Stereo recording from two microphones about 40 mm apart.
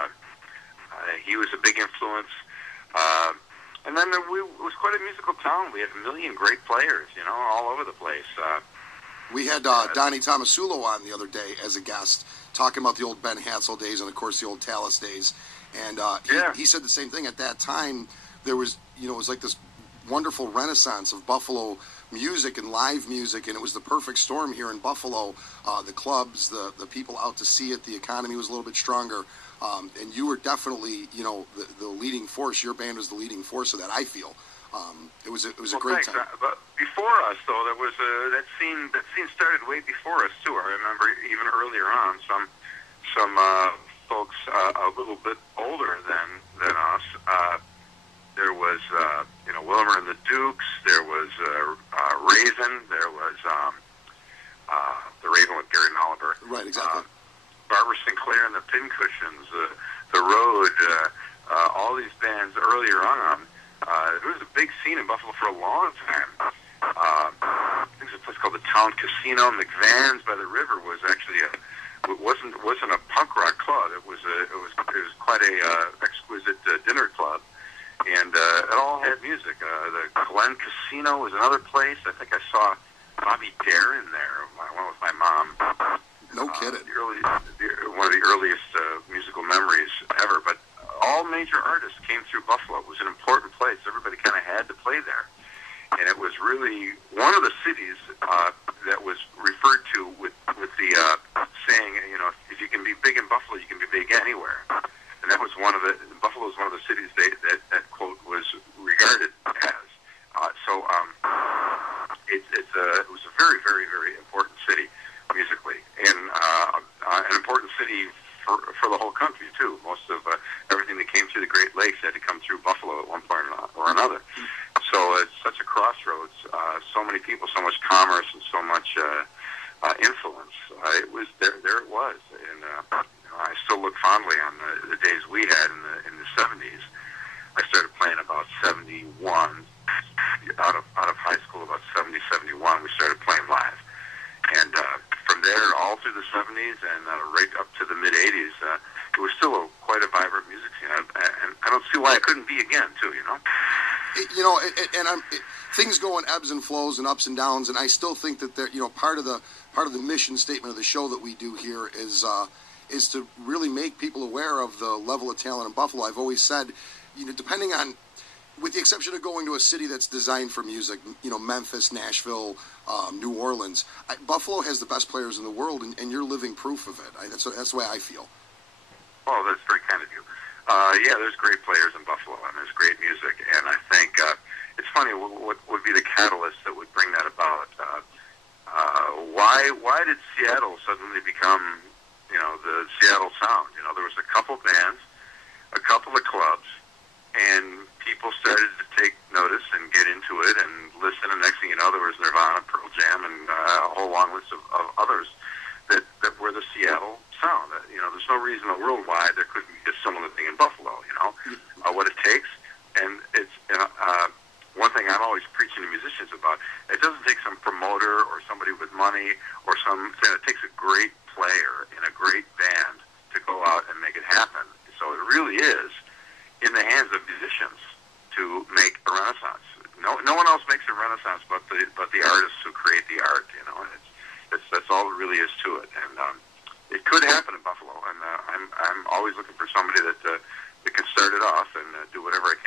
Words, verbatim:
uh, he was a big influence. Uh, and then there, we, it was quite a musical town. We had a million great players, you know, all over the place. Uh, we had uh, Donnie Tomasulo on the other day as a guest, talking about the old Ben Hansel days and, of course, the old Tallis days. And uh, he, yeah. he said the same thing. At that time, there was, you know, it was like this wonderful renaissance of Buffalo music and live music, and it was the perfect storm here in Buffalo. Uh, the clubs, the the people out to see it, the economy was a little bit stronger, um, and you were definitely, you know, the, the leading force. Your band was the leading force of that, I feel. Um, it was a, it was well, a great thanks. time. Uh, but before us, though, there was a, that scene. That scene started way before us too. I remember even earlier on, some some uh, folks uh, a little bit older than than us. Uh, There was, uh, you know, Wilmer and the Dukes. There was uh, uh, Raisin. There was um, uh, the Raven with Gary Oliver. Right, exactly. Uh, Barbara Sinclair and the Pincushions, uh, the Road. Uh, uh, all these bands earlier on. Uh, there was a big scene in Buffalo for a long time. Uh, I think there's a place called the Town Casino. McVan's by the River was actually a. It wasn't wasn't a punk rock club. It was a. It was it was quite a uh, exquisite uh, dinner club. And uh, it all had music. Uh, the Glen Casino was another place. I think I saw Bobby Darin there. I went with my mom. No uh, kidding. The early, the, one of the earliest uh, musical memories ever. But all major artists came through Buffalo. It was an important place. Everybody kind of had to play there. And it was really one of the cities uh, that was referred to with, with the uh, saying, you know, if you can be big in Buffalo, you can be big anywhere. And that was one of the, Buffalo was one of the cities they, that, that quote was regarded as. Uh, so um, it, it's a, it was a very, very, very important city musically. And uh, uh, an important city for, for the whole country, too. Most of uh, everything that came through the Great Lakes had to come through Buffalo at one point or another. So it's such a crossroads. Uh, so many people, so much commerce, and so much uh, uh, influence. Uh, it was there, there it was. And uh, I still look fondly on the, the days we had in the in the seventies. I started playing about seventy-one. Out of out of high school, about seventy, seventy-one, we started playing live. And uh, from there, all through the seventies and uh, right up to the mid eighties, uh, it was still a, quite a vibrant music scene. I, and I don't see why it couldn't be again, too. You know. It, you know, it, and I'm, it, things go in ebbs and flows and ups and downs, and I still think that there, you know, part of the part of the mission statement of the show that we do here is. Uh, is to really make people aware of the level of talent in Buffalo. I've always said, you know, depending on, with the exception of going to a city that's designed for music, you know, Memphis, Nashville, um, New Orleans, I, Buffalo has the best players in the world, and, and you're living proof of it. I, that's, that's the way I feel. Oh, that's very kind of you. Uh, yeah, there's great players in Buffalo, and there's great music, and I think uh, it's funny, what, what would be the catalyst that would bring that about? Uh, uh, why, why did Seattle suddenly become... you know, the Seattle sound? You know, there was a couple bands, a couple of clubs, and people started to take notice and get into it and listen, and next thing you know, there was Nirvana, Pearl Jam, and uh, a whole long list of, of others that, that were the Seattle sound. Uh, you know, there's no reason in the world why there couldn't be a similar thing in Buffalo, you know, uh, what it takes. And it's, uh, uh, one thing I'm always preaching to musicians about, it doesn't take some promoter or somebody with money or some, it takes a great player in a great band to go out and make it happen. So it really is in the hands of musicians to make a renaissance. No, no one else makes a renaissance but the but the artists who create the art. You know, and it's, it's that's all there really is to it. And um, it could happen in Buffalo. And uh, I'm I'm always looking for somebody that uh, that can start it off and uh, do whatever I can.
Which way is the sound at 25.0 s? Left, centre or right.
Left.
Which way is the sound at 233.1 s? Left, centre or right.
Right.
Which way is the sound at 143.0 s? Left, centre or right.
Right.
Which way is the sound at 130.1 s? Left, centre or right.
Centre.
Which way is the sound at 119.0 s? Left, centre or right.
Centre.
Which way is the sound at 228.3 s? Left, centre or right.
Centre.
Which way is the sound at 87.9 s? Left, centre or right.
Right.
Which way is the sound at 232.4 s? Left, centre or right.
Centre.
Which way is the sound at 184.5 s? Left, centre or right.
Centre.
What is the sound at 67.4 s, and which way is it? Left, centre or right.
Radio, centre.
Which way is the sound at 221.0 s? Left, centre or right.
Right.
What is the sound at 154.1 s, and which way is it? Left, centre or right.
Speech, right.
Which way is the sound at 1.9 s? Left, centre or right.
Centre.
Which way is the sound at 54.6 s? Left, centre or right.
Centre.